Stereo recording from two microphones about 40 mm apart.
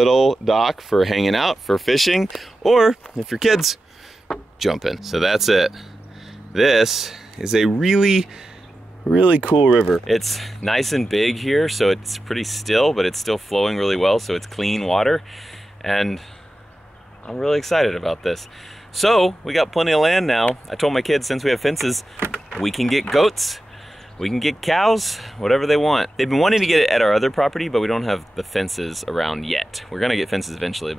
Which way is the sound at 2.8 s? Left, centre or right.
Centre.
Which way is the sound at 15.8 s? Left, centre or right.
Centre.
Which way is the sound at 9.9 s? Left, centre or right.
Centre.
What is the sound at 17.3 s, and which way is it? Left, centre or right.
Speech, centre.